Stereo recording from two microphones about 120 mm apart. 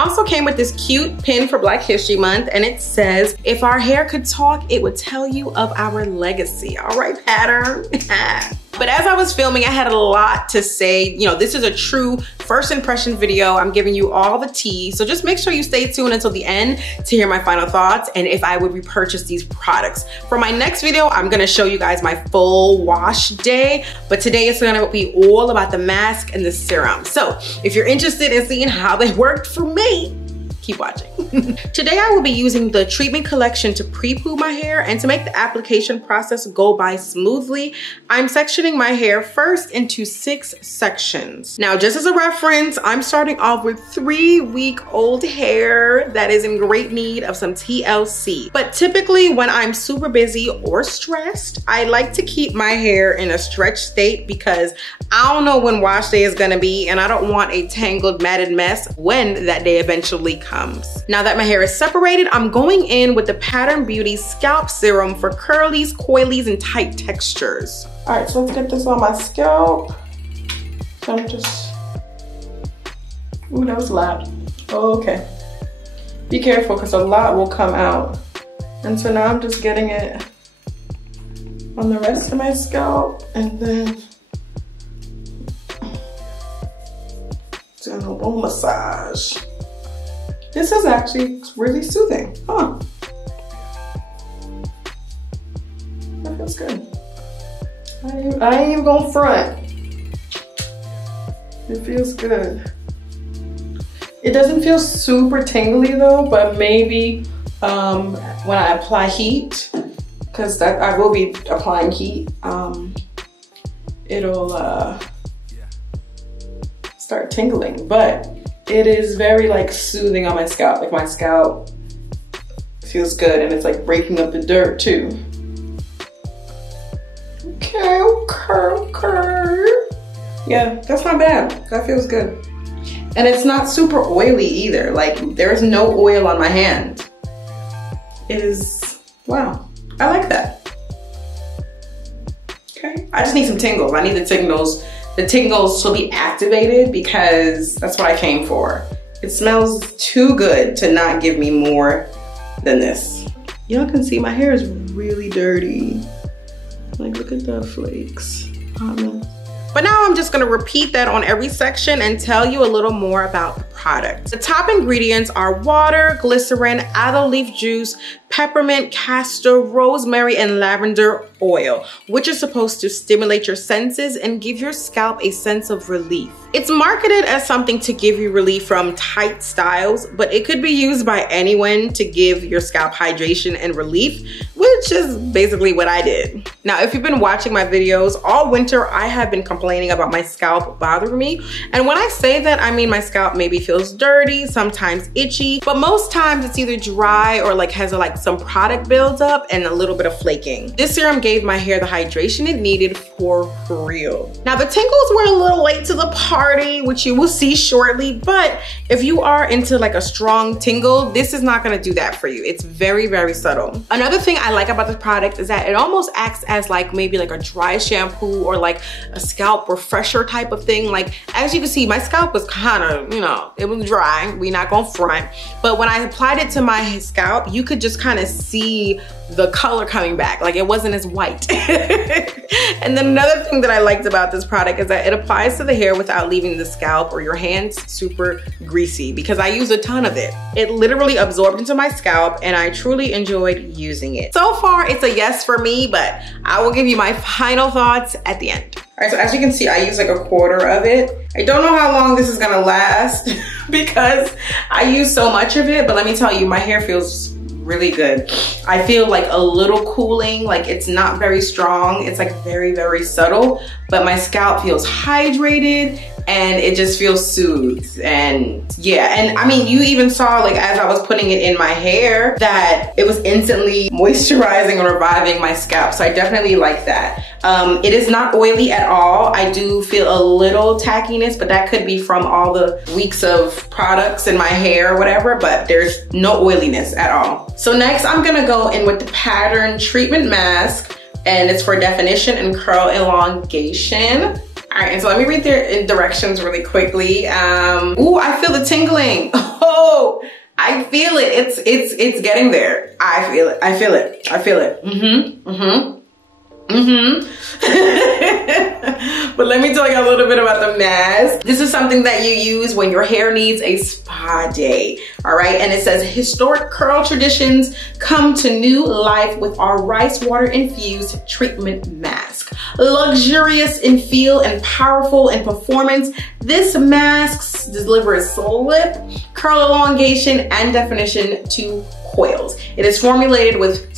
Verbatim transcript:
Also came with this cute pin for Black History Month, and it says, if our hair could talk, it would tell you of our legacy. All right, pattern. But as I was filming, I had a lot to say. You know, this is a true first impression video. I'm giving you all the tea. So just make sure you stay tuned until the end to hear my final thoughts and if I would repurchase these products. For my next video, I'm gonna show you guys my full wash day, but today it's gonna be all about the mask and the serum. So if you're interested in seeing how they worked for me, keep watching. Today I will be using the treatment collection to pre-poo my hair, and to make the application process go by smoothly, I'm sectioning my hair first into six sections. Now, just as a reference, I'm starting off with three week old hair that is in great need of some T L C. But typically when I'm super busy or stressed, I like to keep my hair in a stretched state because I don't know when wash day is gonna be, and I don't want a tangled, matted mess when that day eventually comes. Now that my hair is separated, I'm going in with the Pattern Beauty Scalp Serum for curlies, coilies, and tight textures. All right, so let's get this on my scalp. So I'm just, ooh, that was loud. Oh, okay. Be careful, because a lot will come out. And so now I'm just getting it on the rest of my scalp, and then doing a little massage. This is actually really soothing, huh? That feels good. I ain't, I ain't even gonna front. It feels good. It doesn't feel super tingly though, but maybe um, when I apply heat, because that I will be applying heat, um, it'll uh, start tingling. But it is very like soothing on my scalp. Like my scalp feels good, and it's like breaking up the dirt too. Okay, okay, okay. Yeah, that's not bad. That feels good. And it's not super oily either. Like there's no oil on my hand. It is, wow, I like that. Okay, I just need some tingles. I need the tingles. The tingles to be activated because that's what I came for. It smells too good to not give me more than this. Y'all can see my hair is really dirty. Like, look at the flakes. Oh, but now I'm just gonna repeat that on every section and tell you a little more about the product. The top ingredients are water, glycerin, aloe leaf juice, peppermint, castor, rosemary, and lavender oil, which is supposed to stimulate your senses and give your scalp a sense of relief. It's marketed as something to give you relief from tight styles, but it could be used by anyone to give your scalp hydration and relief, which is basically what I did. Now, if you've been watching my videos all winter, I have been complaining about my scalp bothering me. And when I say that, I mean my scalp maybe feels dirty, sometimes itchy, but most times it's either dry or like has a, like some product buildup and a little bit of flaking. This serum gave my hair the hydration it needed for real. Now, the tingles were a little late to the party, which you will see shortly, but if you are into like a strong tingle, this is not gonna do that for you. It's very, very subtle. Another thing I like about this product is that it almost acts as like maybe like a dry shampoo or like a scalp refresher type of thing. Like, as you can see, my scalp was kind of, you know, it was dry. We not gonna front, but when I applied it to my scalp, you could just kind of see the color coming back. Like, it wasn't as white. And then another thing that I liked about this product is that it applies to the hair without leaving the scalp or your hands super greasy, because I use a ton of it. It literally absorbed into my scalp and I truly enjoyed using it. So far, it's a yes for me, but I will give you my final thoughts at the end. All right, so as you can see, I use like a quarter of it. I don't know how long this is gonna last because I use so much of it, but let me tell you, my hair feels really good. I feel like a little cooling, like it's not very strong. It's like very, very subtle, but my scalp feels hydrated and it just feels soothed. And yeah, and I mean, you even saw like as I was putting it in my hair that it was instantly moisturizing and reviving my scalp. So I definitely like that. Um, it is not oily at all. I do feel a little tackiness, but that could be from all the weeks of products in my hair or whatever, but there's no oiliness at all. So next I'm gonna go in with the Pattern Treatment Mask, and it's for definition and curl elongation. All right, and so let me read their directions really quickly. Um, ooh, I feel the tingling. Oh, I feel it. It's it's it's getting there. I feel it. I feel it. I feel it. Mm-hmm. Mm-hmm. Mm-hmm. But let me tell you a little bit about the mask. This is something that you use when your hair needs a spa day. All right, and it says historic curl traditions come to new life with our rice water infused treatment mask. Luxurious in feel and powerful in performance, this mask delivers slip, curl elongation, and definition to coils. It is formulated with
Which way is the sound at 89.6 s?
Centre (ahead or behind).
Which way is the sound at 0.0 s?
Centre (ahead or behind).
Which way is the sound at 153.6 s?
Centre (ahead or behind).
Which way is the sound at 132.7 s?
Centre (ahead or behind).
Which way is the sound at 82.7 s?
Centre (ahead or behind).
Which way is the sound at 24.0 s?
Centre (ahead or behind).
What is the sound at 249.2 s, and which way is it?
Speech, 10° left (ahead or behind).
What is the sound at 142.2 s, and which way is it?
Music, centre (ahead or behind).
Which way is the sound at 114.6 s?
Centre (ahead or behind).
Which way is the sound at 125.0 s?
Centre (ahead or behind).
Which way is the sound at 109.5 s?
Centre (ahead or behind).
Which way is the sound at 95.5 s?
Centre (ahead or behind).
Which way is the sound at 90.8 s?
10° right (ahead or behind).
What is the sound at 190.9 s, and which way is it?
Speech, centre (ahead or behind).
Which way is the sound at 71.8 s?
Centre (ahead or behind).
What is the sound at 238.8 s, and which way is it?
Speech, centre (ahead or behind).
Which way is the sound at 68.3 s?
10° right (ahead or behind).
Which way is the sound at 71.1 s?
5° right (ahead or behind).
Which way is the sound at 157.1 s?
Centre (ahead or behind).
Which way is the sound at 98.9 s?
15° right (ahead or behind).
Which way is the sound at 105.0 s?
10° right (ahead or behind).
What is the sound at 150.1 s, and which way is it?
Speech, 5° left (ahead or behind).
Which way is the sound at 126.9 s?
Centre (ahead or behind).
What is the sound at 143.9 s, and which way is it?
Speech, 5° left (ahead or behind).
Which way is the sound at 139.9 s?
5° left (ahead or behind).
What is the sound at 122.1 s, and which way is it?
Music, centre (ahead or behind).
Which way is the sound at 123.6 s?
Centre (ahead or behind).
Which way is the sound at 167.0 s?
5° left (ahead or behind).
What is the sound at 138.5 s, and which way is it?
Music, 20° right (ahead or behind).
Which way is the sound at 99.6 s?
Centre (ahead or behind).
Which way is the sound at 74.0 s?
Centre (ahead or behind).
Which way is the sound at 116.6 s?
Centre (ahead or behind).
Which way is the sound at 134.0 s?
Centre (ahead or behind).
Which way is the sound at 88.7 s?
Centre (ahead or behind).